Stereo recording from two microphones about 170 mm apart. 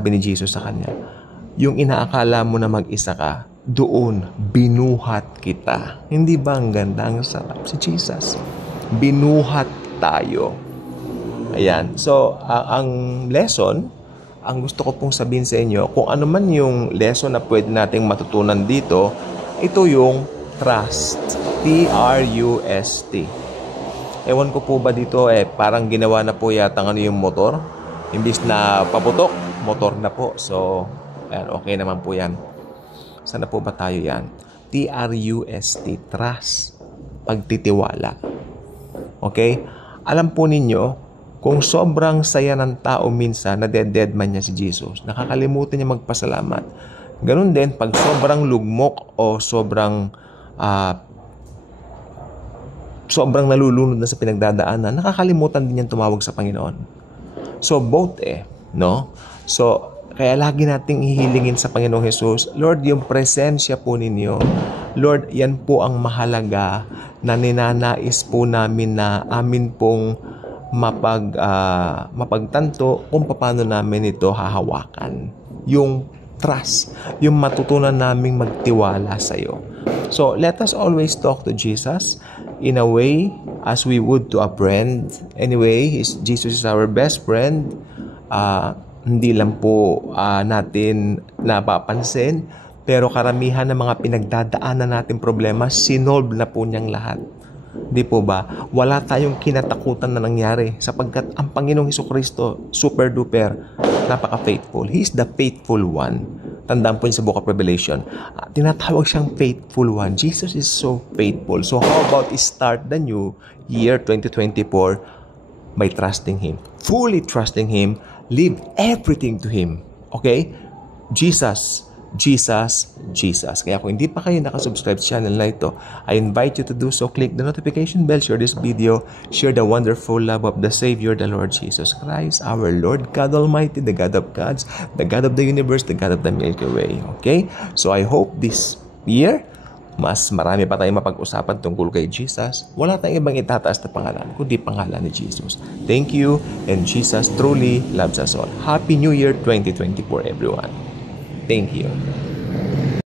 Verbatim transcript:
Sabi ni Jesus sa kanya, yung inaakala mo na mag-isa ka, doon, binuhat kita. Hindi ba ang ganda, ang sarap si Jesus? Binuhat tayo. Ayan. So, uh, ang lesson, ang gusto ko pong sabihin sa inyo, kung ano man yung lesson na pwede nating matutunan dito, ito yung trust. T R U S T. Ewan ko po ba dito, eh, parang ginawa na po yata ano yung motor. Imbis na paputok, motor na po. So, ayan, okay naman po yan. Sana po ba tayo yan? T R U S T, trust, pagtitiwala. Okay? Alam po ninyo, kung sobrang saya ng tao minsan, na dead-dead man niya si Jesus, nakakalimutan niya magpasalamat. Ganun din, pag sobrang lugmok o sobrang uh, sobrang nalulunod na sa pinagdadaanan, nakakalimutan din yan tumawag sa Panginoon. So, both eh, no? So, kaya lagi nating hihilingin sa Panginoong Jesus, Lord, yung presensya po ninyo, Lord, yan po ang mahalaga na ninanais po namin na amin pong mapag, uh, mapagtanto kung paano namin ito hahawakan. Yung trust, yung matutunan naming magtiwala sa iyo. So, let us always talk to Jesus in a way as we would to a friend. Anyway, his, Jesus is our best friend. Uh, hindi lang po uh, natin napapansin, pero karamihan ng mga pinagdadaanan natin problema, sinolve na po niyang lahat. Di po ba? Wala tayong kinatakutan na nangyari sapagkat ang Panginoong Hesukristo, super duper, napaka-faithful. He is the faithful one. Tandaan po niyo sa Book of Revelation. Uh, tinatawag siyang faithful one. Jesus is so faithful. So how about start the new year twenty twenty-four by trusting Him? Fully trusting Him. Leave everything to Him. Okay? Jesus, Jesus, Jesus. Kaya kung hindi pa kayo nakasubscribe sa channel na ito, I invite you to do so. Click the notification bell, share this video, share the wonderful love of the Savior, the Lord Jesus Christ, our Lord God Almighty, the God of gods, the God of the universe, the God of the Milky Way. Okay? So I hope this year, mas marami pa tayong mapag-usapan tungkol kay Jesus. Wala tayong ibang itataas na pangalan, kundi pangalan ni Jesus. Thank you, and Jesus truly loves us all. Happy New Year twenty twenty-four, everyone. Thank you.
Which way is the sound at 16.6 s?
20° left (ahead or behind).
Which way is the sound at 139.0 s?
10° left (ahead or behind).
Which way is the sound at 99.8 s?
10° left (ahead or behind).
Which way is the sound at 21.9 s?
15° left (ahead or behind).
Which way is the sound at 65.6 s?
10° left (ahead or behind).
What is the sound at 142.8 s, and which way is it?
Speech, 50° left (ahead or behind).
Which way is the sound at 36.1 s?
10° left (ahead or behind).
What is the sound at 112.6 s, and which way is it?
Speech, 10° left (ahead or behind).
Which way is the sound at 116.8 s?
25° left (ahead or behind).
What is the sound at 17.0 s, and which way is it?
Speech, 5° right (ahead or behind).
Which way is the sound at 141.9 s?
30° left (ahead or behind).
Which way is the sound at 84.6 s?
50° left (ahead or behind).